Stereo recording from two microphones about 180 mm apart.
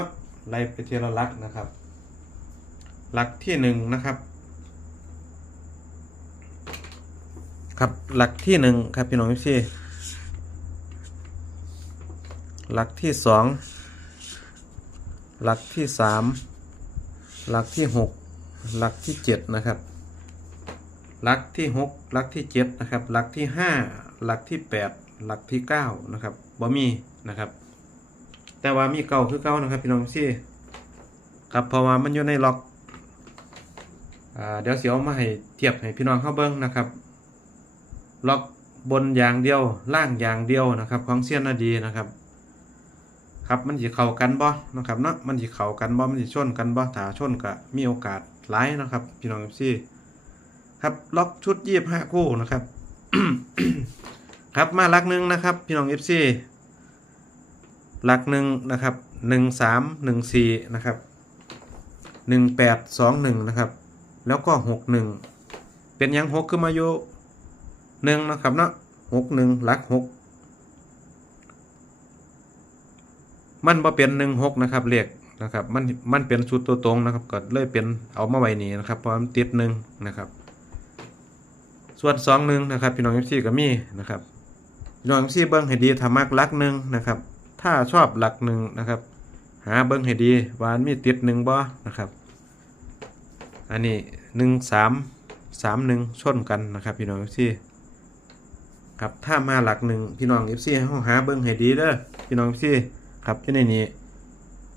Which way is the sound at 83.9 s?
10° left (ahead or behind).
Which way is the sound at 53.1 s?
Centre (ahead or behind).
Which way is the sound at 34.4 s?
10° right (ahead or behind).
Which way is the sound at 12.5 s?
5° left (ahead or behind).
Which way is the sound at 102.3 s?
5° right (ahead or behind).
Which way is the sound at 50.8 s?
Centre (ahead or behind).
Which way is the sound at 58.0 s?
Centre (ahead or behind).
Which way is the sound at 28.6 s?
10° right (ahead or behind).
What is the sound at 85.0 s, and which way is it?
A man's voice, 20° left (ahead or behind).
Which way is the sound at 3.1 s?
5° left (ahead or behind).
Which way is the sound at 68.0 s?
10° left (ahead or behind).